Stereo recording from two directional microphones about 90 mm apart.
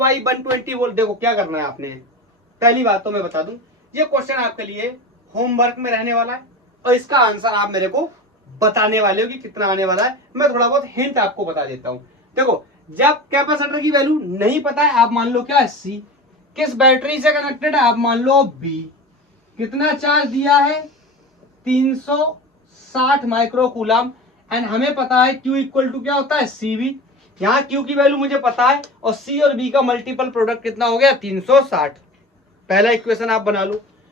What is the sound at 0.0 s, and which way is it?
Speech, 35° right (ahead or behind).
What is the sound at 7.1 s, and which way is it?
Speech, 60° right (ahead or behind).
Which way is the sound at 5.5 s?
30° right (ahead or behind).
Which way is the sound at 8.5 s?
35° right (ahead or behind).